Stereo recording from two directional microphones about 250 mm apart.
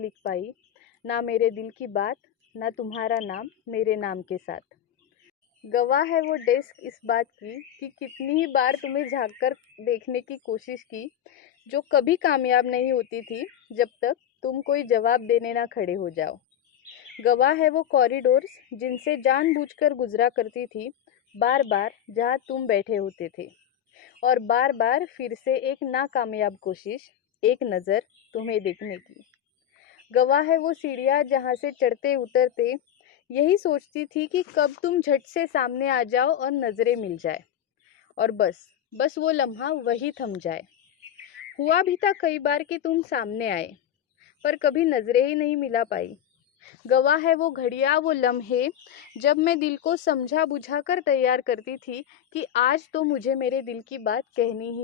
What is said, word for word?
लिख पाई, ना मेरे दिल की बात, ना तुम्हारा नाम मेरे नाम के साथ। गवाह है वो डेस्क इस बात की कि कितनी ही बार तुम्हें झांक कर देखने की कोशिश की, जो कभी कामयाब नहीं होती थी जब तक तुम कोई जवाब देने ना खड़े हो जाओ। गवाह है वो कॉरिडोर्स जिनसे जानबूझकर गुजरा करती थी बार बार जहाँ तुम बैठे होते थे, और बार बार फिर से एक नाकामयाब कोशिश, एक नज़र तुम्हें देखने की। गवाह है वो सीढ़ियाँ जहाँ से चढ़ते उतरते यही सोचती थी कि कब तुम झट से सामने आ जाओ और नज़रें मिल जाए, और बस बस वो लम्हा वही थम जाए। हुआ भी था कई बार कि तुम सामने आए, पर कभी नज़रें ही नहीं मिला पाई। गवाह है वो घड़ियाँ, वो लम्हे जब मैं दिल को समझा बुझा कर तैयार करती थी कि आज तो मुझे मेरे दिल की बात कहनी ही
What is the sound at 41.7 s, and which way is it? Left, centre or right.
A woman's voice, left.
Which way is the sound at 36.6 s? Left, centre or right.
Left.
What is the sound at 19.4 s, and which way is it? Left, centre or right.
A woman's voice, left.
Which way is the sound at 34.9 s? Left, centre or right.
Left.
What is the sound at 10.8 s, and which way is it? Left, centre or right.
Speech, left.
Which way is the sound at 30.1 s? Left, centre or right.
Left.